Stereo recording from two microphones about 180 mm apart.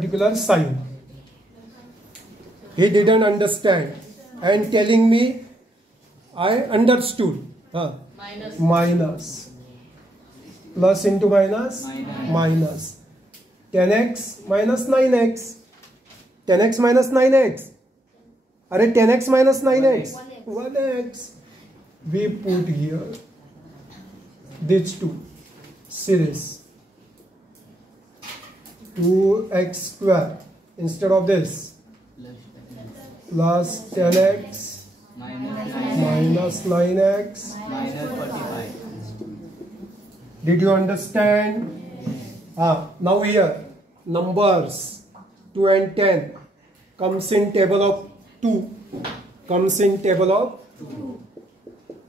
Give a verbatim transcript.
particular sign. He didn't understand and telling me I understood. Huh? Minus. Minus. Plus into minus? Minus. Minus. ten x minus nine x. ten x minus nine x. Are ten x minus nine x? one x. We put here these two series. two x square instead of this. Plus ten x minus nine x minus forty-five. Did you understand? Ah, now here numbers two and ten comes in table of two. Comes in table of two.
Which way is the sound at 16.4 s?
20° right (ahead or behind).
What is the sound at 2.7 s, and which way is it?
Speech, 25° right (ahead or behind).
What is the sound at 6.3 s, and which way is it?
Speech, 30° right (ahead or behind).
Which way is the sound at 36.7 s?
5° right (ahead or behind).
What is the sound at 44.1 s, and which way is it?
Speech, 30° right (ahead or behind).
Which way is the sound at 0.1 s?
Centre (ahead or behind).